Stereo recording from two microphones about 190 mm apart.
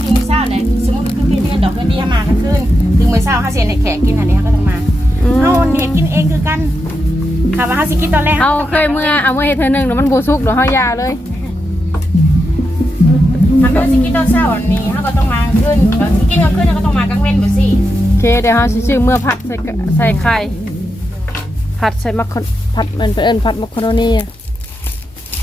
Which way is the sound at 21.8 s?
Centre (ahead or behind).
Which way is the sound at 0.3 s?
30° right (ahead or behind).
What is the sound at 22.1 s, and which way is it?
Speech, 15° left (ahead or behind).